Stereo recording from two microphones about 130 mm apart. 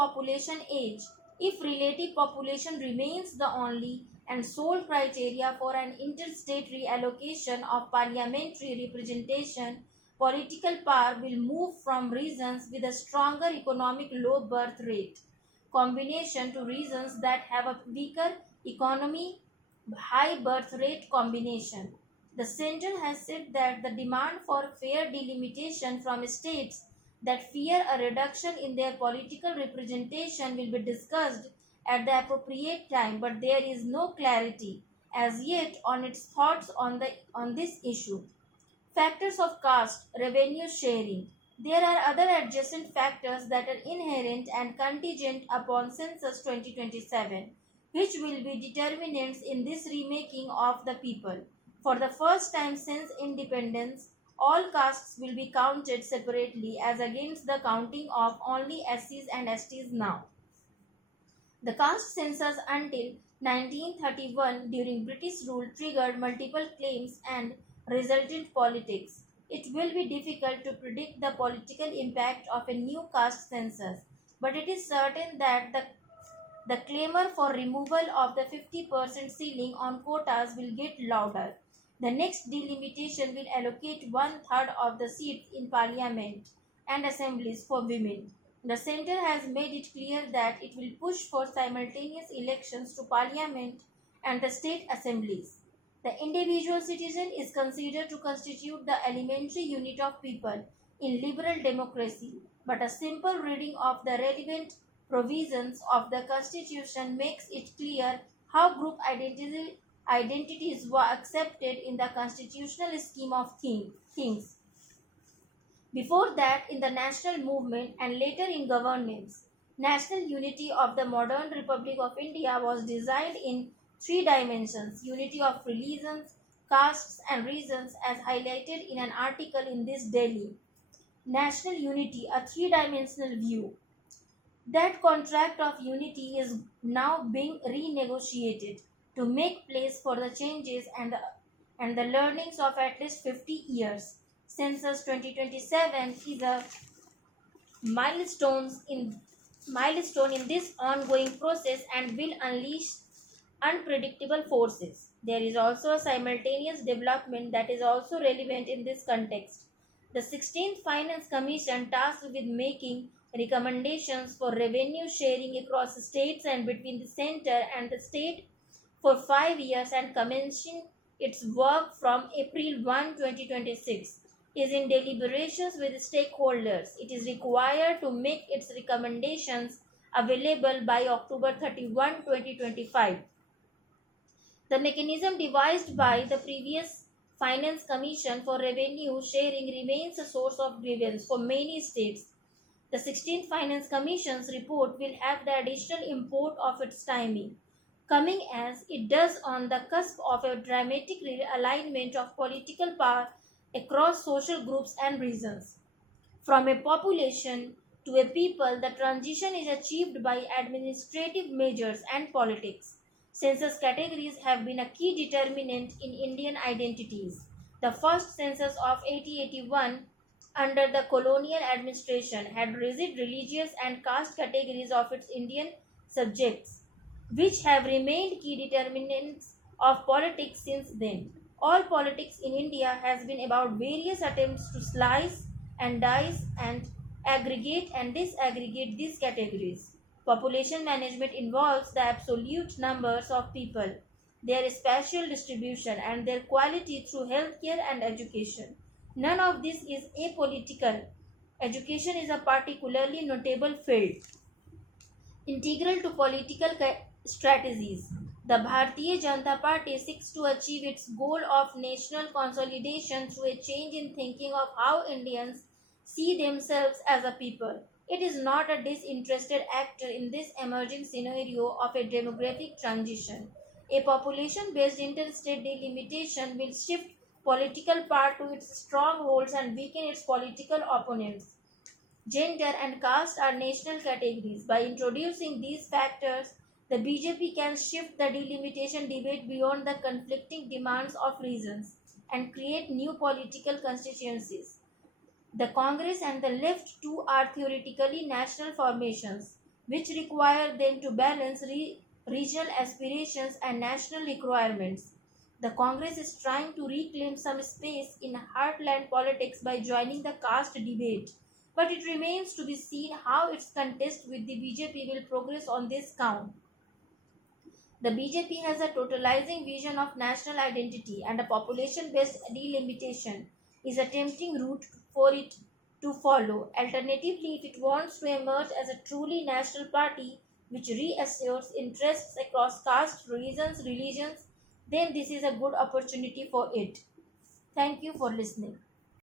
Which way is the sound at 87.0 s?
20° right (ahead or behind).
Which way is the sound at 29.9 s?
15° right (ahead or behind).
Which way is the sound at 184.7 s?
10° right (ahead or behind).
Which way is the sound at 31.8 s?
15° right (ahead or behind).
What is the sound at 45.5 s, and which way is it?
A woman's voice, 15° right (ahead or behind).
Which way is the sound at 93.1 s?
20° right (ahead or behind).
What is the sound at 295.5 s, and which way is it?
A woman's voice, 15° right (ahead or behind).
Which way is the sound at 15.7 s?
15° right (ahead or behind).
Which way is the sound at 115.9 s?
15° right (ahead or behind).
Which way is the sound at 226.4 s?
10° right (ahead or behind).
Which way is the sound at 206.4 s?
15° right (ahead or behind).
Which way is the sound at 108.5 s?
20° right (ahead or behind).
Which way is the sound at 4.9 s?
15° right (ahead or behind).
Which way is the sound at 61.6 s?
15° right (ahead or behind).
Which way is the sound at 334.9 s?
15° right (ahead or behind).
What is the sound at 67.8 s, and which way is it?
A woman's voice, 15° right (ahead or behind).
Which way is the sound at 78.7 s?
15° right (ahead or behind).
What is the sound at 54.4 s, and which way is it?
A woman's voice, 15° right (ahead or behind).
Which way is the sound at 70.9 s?
15° right (ahead or behind).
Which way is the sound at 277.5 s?
15° right (ahead or behind).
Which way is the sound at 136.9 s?
15° right (ahead or behind).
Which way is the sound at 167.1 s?
10° right (ahead or behind).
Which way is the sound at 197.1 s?
10° right (ahead or behind).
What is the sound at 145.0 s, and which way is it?
Speech, 15° right (ahead or behind).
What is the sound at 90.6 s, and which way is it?
A woman's voice, 15° right (ahead or behind).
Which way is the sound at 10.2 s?
15° right (ahead or behind).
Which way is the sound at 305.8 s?
15° right (ahead or behind).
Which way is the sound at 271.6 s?
15° right (ahead or behind).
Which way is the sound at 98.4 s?
20° right (ahead or behind).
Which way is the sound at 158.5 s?
15° right (ahead or behind).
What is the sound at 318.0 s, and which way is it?
A woman's voice, 15° right (ahead or behind).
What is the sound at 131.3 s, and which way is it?
A woman's voice, 15° right (ahead or behind).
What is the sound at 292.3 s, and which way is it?
A woman's voice, 15° right (ahead or behind).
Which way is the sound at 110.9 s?
20° right (ahead or behind).